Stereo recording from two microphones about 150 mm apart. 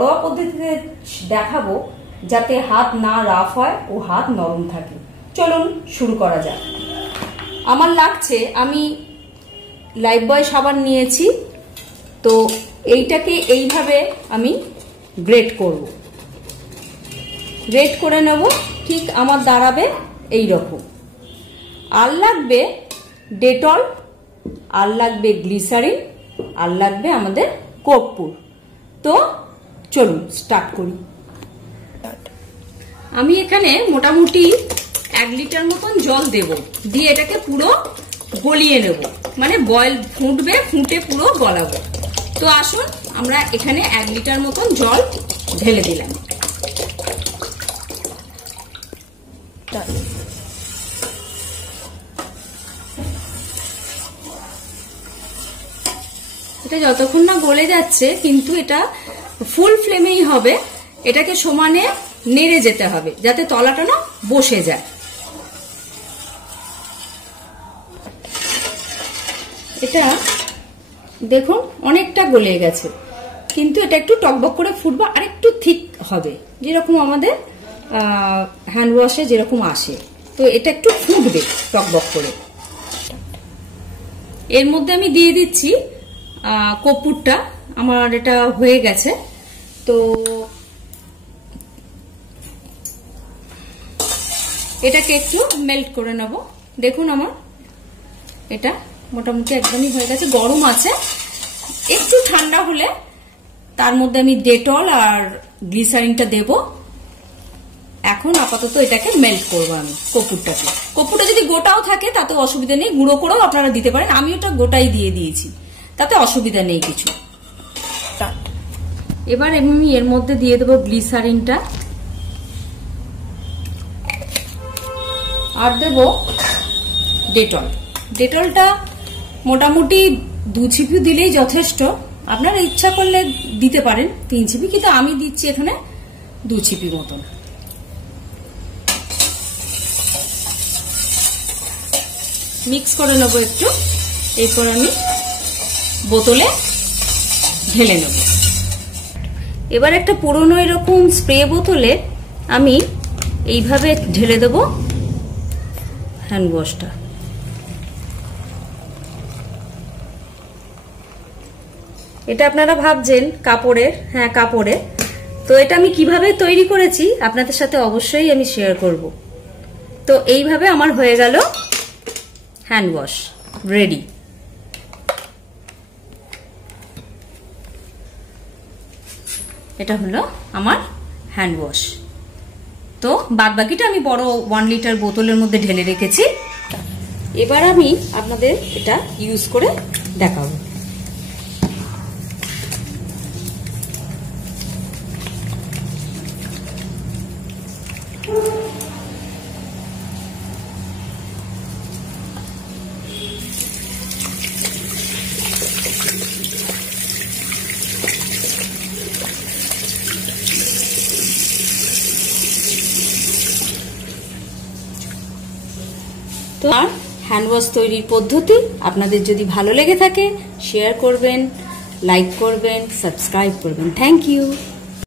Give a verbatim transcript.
ঘরোয়া পদ্ধতিতে দেখাবো যাতে হাত না রাফ হয় ও হাত নরম থাকে। চলুন শুরু করা যাক। আমার লাগছে, আমি লাইফবয় সাবান নিয়েছি, তো এইটাকে এইভাবে আমি গ্রেট করব। গ্রেট করে নেব, ঠিক আমার দাঁড়াবে এই রকম। আর লাগবে ডেটল, আর লাগবে গ্লিসারিন, আর লাগবে আমাদের কর্পূর। তো চলুন স্টার্ট করি। আমি এখানে মোটামুটি এক লিটার মতন জল দেব, দিয়ে এটাকে পুরো গলিয়ে নেব, মানে বয়েল ফুটবে, ফুটে পুরো গলাবো। তো আসুন আমরা এখানে এক লিটার মতন জল ঢেলে দিলাম। এটা যতক্ষণ না গলে যাচ্ছে, কিন্তু এটা ফুল ফ্লেমেই হবে, এটাকে সমানে নেড়ে যেতে হবে যাতে তলাটা না বসে যায়। এটা দেখুন অনেকটা গলে গেছে, কিন্তু এটা একটু টকবক করে ফুটবে, আর একটু থিক হবে, যেরকম আমাদের হ্যান্ড ওয়াশে যেরকম আসে। তো এটা একটু ফুটবে টকবক করে। এর মধ্যে আমি দিয়ে দিচ্ছি কর্পূরটা, আমার এটা হয়ে গেছে। তো এটাকে একটু মেল্ট করে নেব। দেখুন আমার এটা মোটামুটি একদমই হয়ে গেছে, গরম আছে। একটু ঠান্ডা হলে তার মধ্যে আমি ডেটল আর গ্লিসারিনটা দেব। এখন আপাতত এটাকে মেল্ট করবো আমি কর্পূরটাকে। কর্পূরটা যদি গোটাও থাকে তাতে অসুবিধা নেই, গুঁড়ো করেও আপনারা দিতে পারেন। আমি ওটা গোটাই দিয়ে দিয়েছি, তাতে অসুবিধা নেই কিছু। এবার আমি এর মধ্যে দিয়ে দেবো গ্লিসারিনটা, আর দেব ডেটল। ডেটলটা মোটামুটি দু ছিপি দিলেই যথেষ্ট, আপনারা ইচ্ছা করলে দিতে পারেন তিন ছিপি, কিন্তু আমি দিচ্ছি এখানে দু ছিপি মতন। মিক্স করে নেবো একটু, এরপর আমি বোতলে ঢেলে নেব। এবার একটা পুরনো এরকম স্প্রে বোতলে আমি এইভাবে ঢেলে দেব হ্যান্ড ওয়াশটা। এটা আপনারা ভাবছেন কাপড়ের, হ্যাঁ কাপড়ের। তো এটা আমি কিভাবে তৈরি করেছি আপনাদের সাথে অবশ্যই আমি শেয়ার করব। তো এইভাবে আমার হয়ে গেল হ্যান্ড ওয়াশ রেডি। এটা হলো আমার হ্যান্ড ওয়াশ। তো বাদ বাকিটা আমি বড় ওয়ান লিটার বোতলের মধ্যে ঢেলে রেখেছি। এবার আমি আপনাদের এটা ইউজ করে দেখাবো। তো আর হ্যান্ড ওয়াশ তৈরির পদ্ধতি আপনাদের যদি ভালো লেগে থাকে শেয়ার করবেন, লাইক করবেন, সাবস্ক্রাইব করবেন। Thank you.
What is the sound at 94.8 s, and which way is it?
Speech, 70° right (ahead or behind).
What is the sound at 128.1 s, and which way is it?
A woman's voice, 65° right (ahead or behind).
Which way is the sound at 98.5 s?
70° right (ahead or behind).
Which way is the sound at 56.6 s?
90° right.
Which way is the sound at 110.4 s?
55° right (ahead or behind).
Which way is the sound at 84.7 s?
90° right.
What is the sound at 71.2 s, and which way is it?
A woman's voice, 55° right (ahead or behind).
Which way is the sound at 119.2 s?
90° right.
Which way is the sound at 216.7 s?
40° left (ahead or behind).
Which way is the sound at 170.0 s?
10° right (ahead or behind).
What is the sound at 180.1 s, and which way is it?
Speech, 5° right (ahead or behind).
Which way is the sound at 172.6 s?
10° right (ahead or behind).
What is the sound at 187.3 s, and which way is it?
A woman's voice, 45° left (ahead or behind).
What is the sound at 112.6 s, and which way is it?
A woman's voice, 65° right (ahead or behind).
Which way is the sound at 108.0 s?
55° right (ahead or behind).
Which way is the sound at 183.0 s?
10° right (ahead or behind).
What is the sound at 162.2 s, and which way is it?
A woman's voice, 10° right (ahead or behind).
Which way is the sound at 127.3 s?
40° right (ahead or behind).